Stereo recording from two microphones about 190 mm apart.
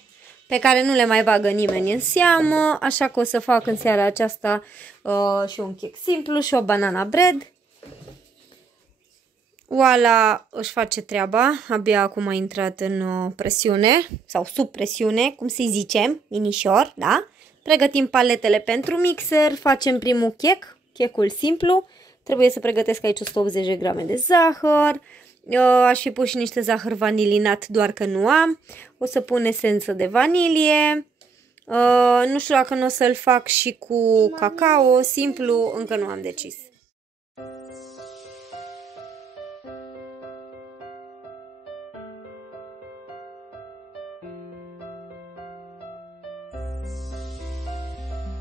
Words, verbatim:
pe care nu le mai bagă nimeni în seamă, așa că o să fac în seara aceasta uh, și un chec simplu și o banana bread. Oala își face treaba, abia acum a intrat în uh, presiune sau sub presiune, cum să-i zicem, inișor, da? Pregătim paletele pentru mixer, facem primul chec, checul simplu. Trebuie să pregătesc aici o sută optzeci de grame de zahăr. Aș fi pus și niște zahăr vanilinat, doar că nu am. O să pun esență de vanilie. Nu știu dacă nu o să-l fac și cu cacao, simplu, încă nu am decis.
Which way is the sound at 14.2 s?
5° left (ahead or behind).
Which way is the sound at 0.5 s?
5° left (ahead or behind).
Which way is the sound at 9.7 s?
Centre (ahead or behind).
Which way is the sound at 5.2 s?
20° left (ahead or behind).